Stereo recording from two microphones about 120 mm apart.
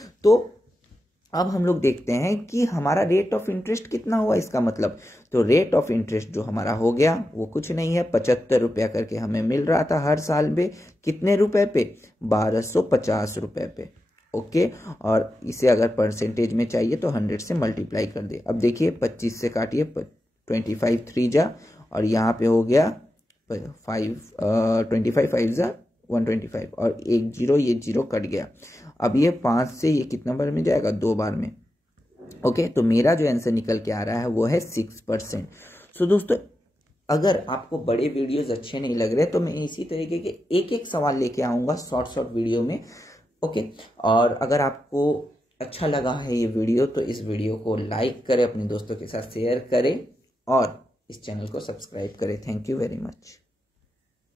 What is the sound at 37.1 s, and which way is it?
Speech, 35° left (ahead or behind).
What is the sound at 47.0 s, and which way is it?
Speech, 45° left (ahead or behind).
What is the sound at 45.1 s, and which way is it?
Speech, 55° left (ahead or behind).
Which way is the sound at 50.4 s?
25° left (ahead or behind).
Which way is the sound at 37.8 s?
55° left (ahead or behind).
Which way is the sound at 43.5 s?
45° left (ahead or behind).